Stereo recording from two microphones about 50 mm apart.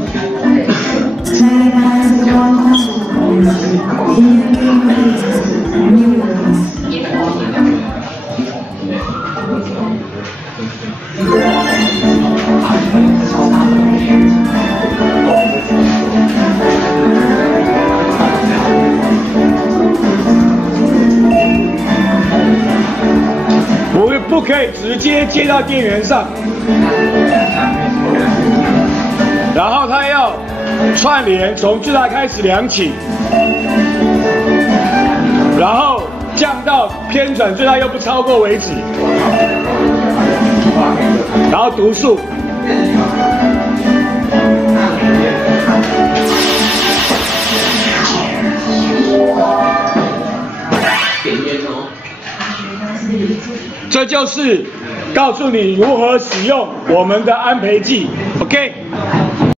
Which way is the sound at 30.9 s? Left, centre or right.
Right.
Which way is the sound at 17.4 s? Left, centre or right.
Centre.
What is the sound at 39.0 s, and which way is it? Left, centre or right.
Music, centre.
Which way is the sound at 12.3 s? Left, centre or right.
Centre.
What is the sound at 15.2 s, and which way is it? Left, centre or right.
Music, centre.